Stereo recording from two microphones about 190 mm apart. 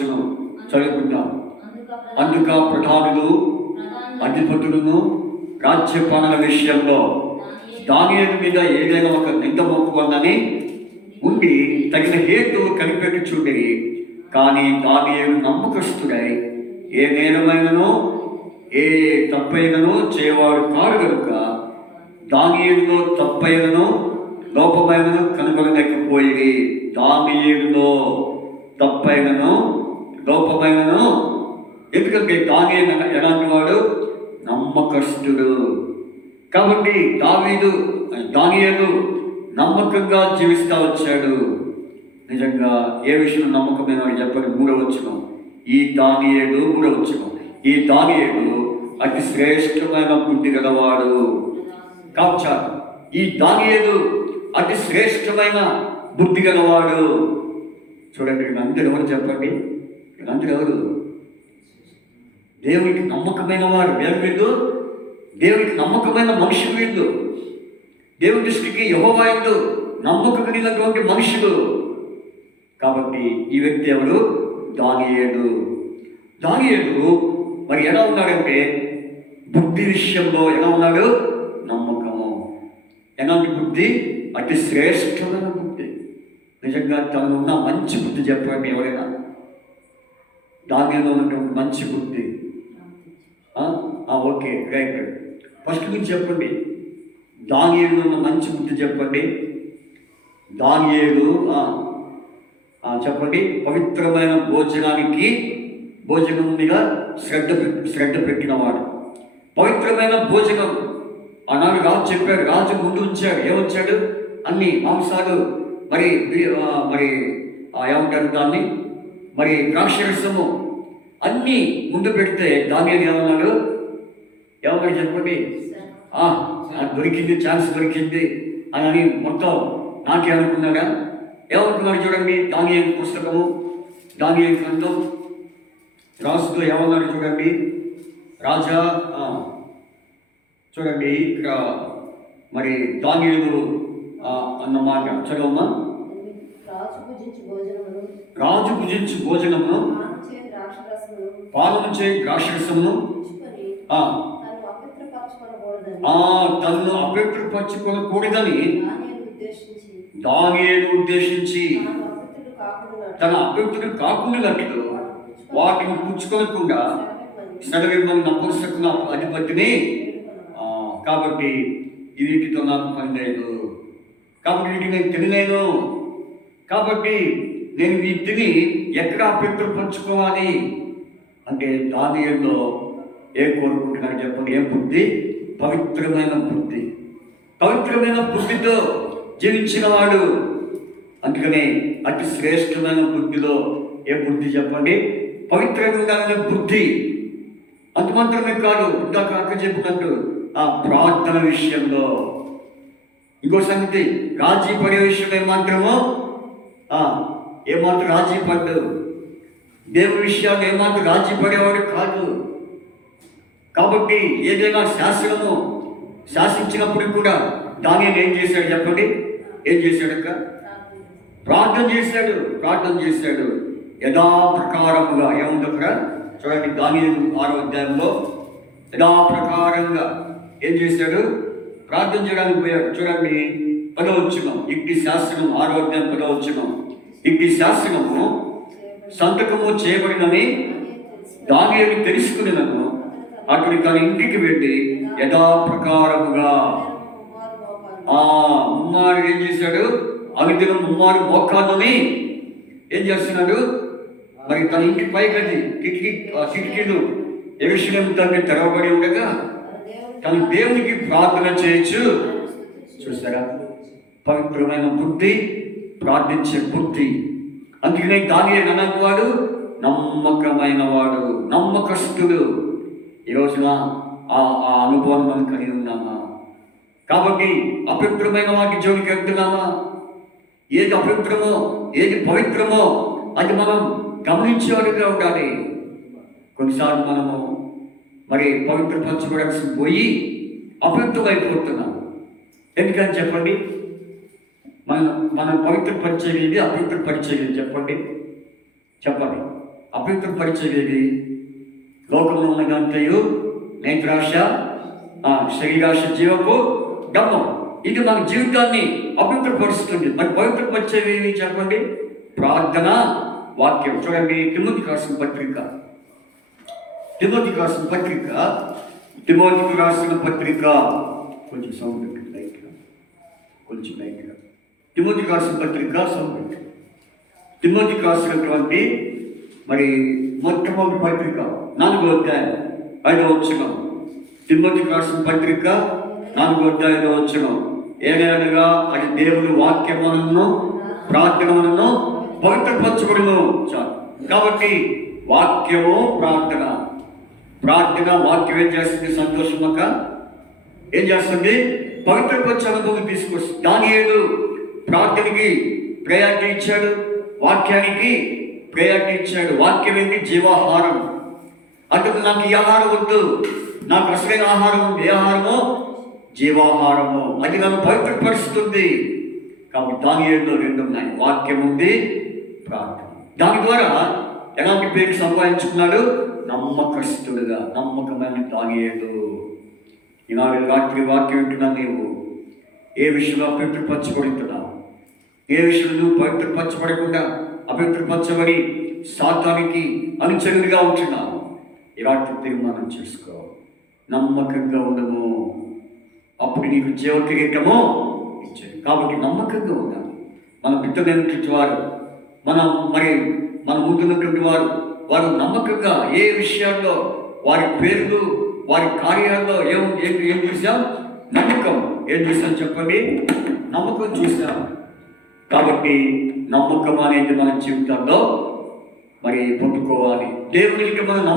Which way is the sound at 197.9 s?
65° right (ahead or behind).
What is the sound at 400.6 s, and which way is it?
A man's voice, 65° right (ahead or behind).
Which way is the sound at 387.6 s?
65° right (ahead or behind).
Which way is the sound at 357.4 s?
65° right (ahead or behind).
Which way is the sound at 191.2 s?
65° right (ahead or behind).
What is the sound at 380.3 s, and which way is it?
A man's voice, 65° right (ahead or behind).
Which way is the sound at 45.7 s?
65° right (ahead or behind).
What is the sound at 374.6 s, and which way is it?
A man's voice, 65° right (ahead or behind).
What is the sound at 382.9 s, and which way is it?
A man's voice, 65° right (ahead or behind).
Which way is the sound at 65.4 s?
65° right (ahead or behind).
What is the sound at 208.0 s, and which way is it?
A man's voice, 65° right (ahead or behind).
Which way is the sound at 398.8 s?
65° right (ahead or behind).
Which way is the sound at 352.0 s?
65° right (ahead or behind).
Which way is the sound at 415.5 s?
65° right (ahead or behind).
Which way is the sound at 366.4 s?
65° right (ahead or behind).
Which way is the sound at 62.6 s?
65° right (ahead or behind).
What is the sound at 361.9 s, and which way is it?
A man's voice, 65° right (ahead or behind).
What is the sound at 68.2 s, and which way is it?
A man's voice, 65° right (ahead or behind).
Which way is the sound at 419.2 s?
65° right (ahead or behind).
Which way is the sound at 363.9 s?
65° right (ahead or behind).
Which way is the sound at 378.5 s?
60° right (ahead or behind).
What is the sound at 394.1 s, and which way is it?
A man's voice, 65° right (ahead or behind).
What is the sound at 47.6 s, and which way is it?
A man's voice, 65° right (ahead or behind).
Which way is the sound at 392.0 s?
65° right (ahead or behind).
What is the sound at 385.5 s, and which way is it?
A man's voice, 65° right (ahead or behind).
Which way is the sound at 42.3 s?
65° right (ahead or behind).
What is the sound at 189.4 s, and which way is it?
A man's voice, 65° right (ahead or behind).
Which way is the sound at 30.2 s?
65° right (ahead or behind).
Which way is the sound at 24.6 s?
65° right (ahead or behind).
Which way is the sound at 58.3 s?
65° right (ahead or behind).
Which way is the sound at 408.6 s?
65° right (ahead or behind).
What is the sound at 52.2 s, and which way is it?
A man's voice, 65° right (ahead or behind).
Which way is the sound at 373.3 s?
65° right (ahead or behind).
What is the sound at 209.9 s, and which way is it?
A man's voice, 65° right (ahead or behind).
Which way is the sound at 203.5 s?
65° right (ahead or behind).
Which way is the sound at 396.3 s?
65° right (ahead or behind).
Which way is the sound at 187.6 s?
60° right (ahead or behind).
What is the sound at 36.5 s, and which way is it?
A man's voice, 65° right (ahead or behind).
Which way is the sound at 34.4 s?
65° right (ahead or behind).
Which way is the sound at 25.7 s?
65° right (ahead or behind).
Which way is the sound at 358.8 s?
65° right (ahead or behind).